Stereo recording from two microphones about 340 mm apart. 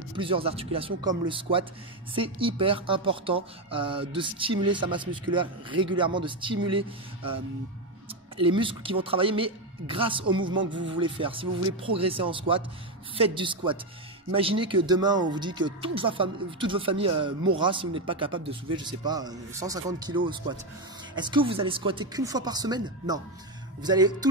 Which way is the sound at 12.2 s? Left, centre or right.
Centre.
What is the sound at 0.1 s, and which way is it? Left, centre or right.
Speech, centre.